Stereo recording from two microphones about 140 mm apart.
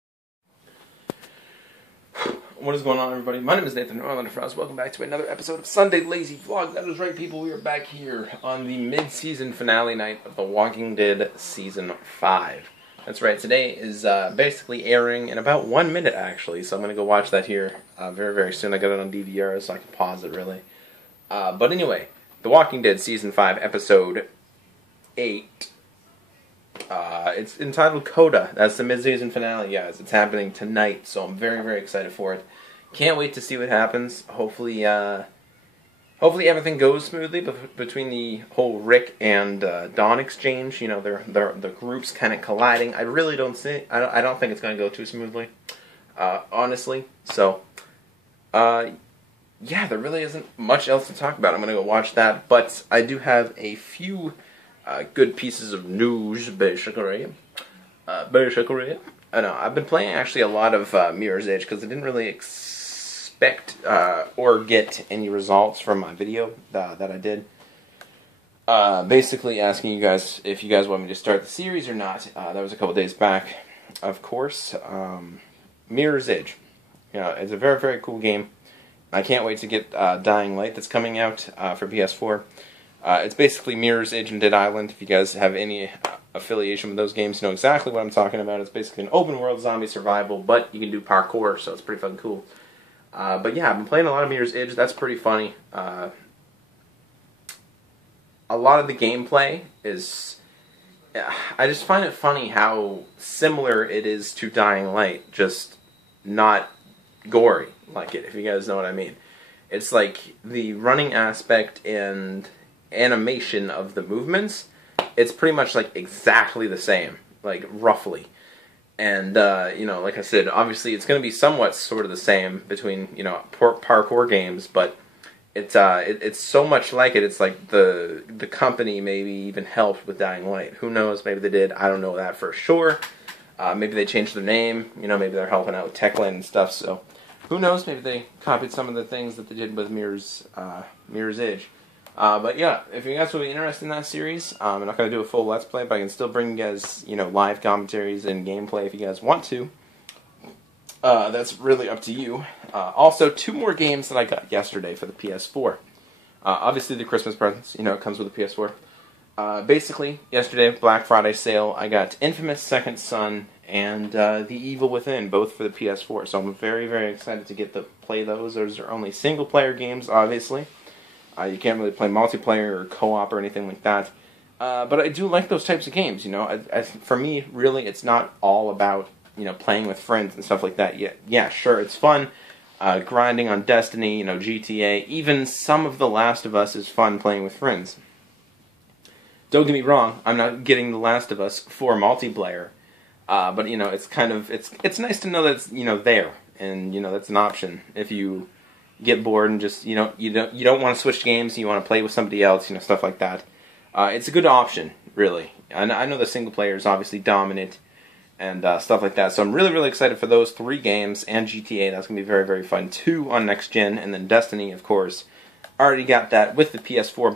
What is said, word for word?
What is going on, everybody? My name is Nathan Frost. Welcome back to another episode of Sunday Lazy Vlog. That is right, people. We are back here on the mid-season finale night of The Walking Dead Season five. That's right. Today is uh, basically airing in about one minute, actually. So I'm going to go watch that here uh, very, very soon. I got it on D V R, so I can pause it, really. Uh, but anyway, The Walking Dead Season five, Episode eight. Uh, it's entitled Coda. That's the mid-season finale, guys. It's happening tonight, so I'm very, very excited for it. Can't wait to see what happens. Hopefully, uh, hopefully everything goes smoothly between the whole Rick and uh, Dawn exchange. You know, they're, they're, the groups kind of colliding. I really don't see. I don't. I don't think it's going to go too smoothly, uh, honestly. So, uh, yeah, there really isn't much else to talk about. I'm going to go watch that, but I do have a few uh, good pieces of news, basically. Uh, basically, I know I've been playing actually a lot of uh, Mirror's Edge because I didn't really expect uh, or get any results from my video uh, that I did. Uh, basically asking you guys if you guys want me to start the series or not. Uh, that was a couple days back, of course. Um, Mirror's Edge. You know, it's a very, very cool game. I can't wait to get uh, Dying Light that's coming out uh, for P S four. Uh, it's basically Mirror's Edge and Dead Island. If you guys have any uh, affiliation with those games, you know exactly what I'm talking about. It's basically an open-world zombie survival, but you can do parkour, so it's pretty fucking cool. Uh, but yeah, I've been playing a lot of Mirror's Edge. That's pretty funny. Uh, a lot of the gameplay is... I just find it funny how similar it is to Dying Light, just not gory like it, if you guys know what I mean. It's like the running aspect and animation of the movements, it's pretty much like exactly the same, like roughly. And uh, you know, like I said, obviously it's going to be somewhat sort of the same between, you know, parkour games, but it's uh, it, it's so much like it. It's like the the company maybe even helped with Dying Light. Who knows? Maybe they did. I don't know that for sure. Uh, maybe they changed their name. You know, maybe they're helping out with Techland and stuff. So who knows? Maybe they copied some of the things that they did with Mirror's uh, Mirror's Edge. Uh, but yeah, if you guys will be interested in that series, um, I'm not going to do a full Let's Play, but I can still bring you guys, you know, live commentaries and gameplay if you guys want to. Uh, that's really up to you. Uh, also, two more games that I got yesterday for the P S four. Uh, obviously, the Christmas presents, you know, it comes with the P S four. Uh, basically, yesterday, Black Friday sale, I got Infamous Second Son and uh, The Evil Within, both for the P S four. So I'm very, very excited to get to play those. Those are only single-player games, obviously. Uh, you can't really play multiplayer or co-op or anything like that. Uh, but I do like those types of games, you know. I, I, for me, really, it's not all about, you know, playing with friends and stuff like that. Yeah, yeah, sure, it's fun. Uh, grinding on Destiny, you know, G T A. Even some of The Last of Us is fun playing with friends. Don't get me wrong, I'm not getting The Last of Us for multiplayer. Uh, but, you know, it's kind of, it's it's nice to know that it's, you know, there. And, you know, that's an option if you get bored and just, you know, you don't you don't want to switch games, you want to play with somebody else, you know, stuff like that. Uh, it's a good option, really. And I know the single player is obviously dominant and uh, stuff like that. So I'm really, really excited for those three games and G T A. That's going to be very, very fun too on next gen. And then Destiny, of course, already got that with the P S four.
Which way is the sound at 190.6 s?
10° right (ahead or behind).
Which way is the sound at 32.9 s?
25° right (ahead or behind).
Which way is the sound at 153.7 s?
20° right (ahead or behind).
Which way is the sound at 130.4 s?
15° right (ahead or behind).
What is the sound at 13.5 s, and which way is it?
Speech, 35° right (ahead or behind).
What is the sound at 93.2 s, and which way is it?
Speech, 25° right (ahead or behind).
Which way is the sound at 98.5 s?
20° right (ahead or behind).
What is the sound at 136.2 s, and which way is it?
Speech, 40° right (ahead or behind).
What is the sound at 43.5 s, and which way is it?
Speech, 15° right (ahead or behind).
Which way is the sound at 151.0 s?
15° right (ahead or behind).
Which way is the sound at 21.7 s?
25° right (ahead or behind).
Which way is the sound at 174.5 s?
10° right (ahead or behind).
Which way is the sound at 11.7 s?
20° right (ahead or behind).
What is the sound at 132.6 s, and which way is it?
Speech, 20° right (ahead or behind).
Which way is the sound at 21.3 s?
35° right (ahead or behind).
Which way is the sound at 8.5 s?
30° right (ahead or behind).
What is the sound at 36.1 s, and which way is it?
Speech, 20° right (ahead or behind).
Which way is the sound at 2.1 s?
20° right (ahead or behind).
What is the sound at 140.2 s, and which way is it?
Speech, 15° right (ahead or behind).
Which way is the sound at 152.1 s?
15° right (ahead or behind).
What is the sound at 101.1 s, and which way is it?
Speech, 20° right (ahead or behind).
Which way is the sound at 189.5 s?
25° right (ahead or behind).